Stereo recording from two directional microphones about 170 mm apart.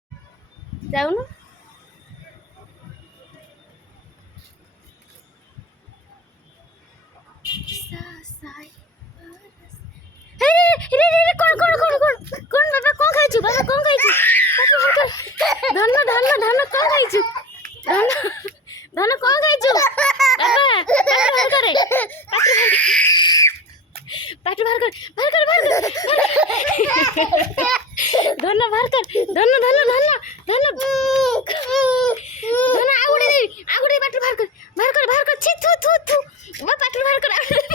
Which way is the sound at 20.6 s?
30° left (ahead or behind).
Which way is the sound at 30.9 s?
Centre (ahead or behind).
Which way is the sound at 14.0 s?
10° left (ahead or behind).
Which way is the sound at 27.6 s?
Centre (ahead or behind).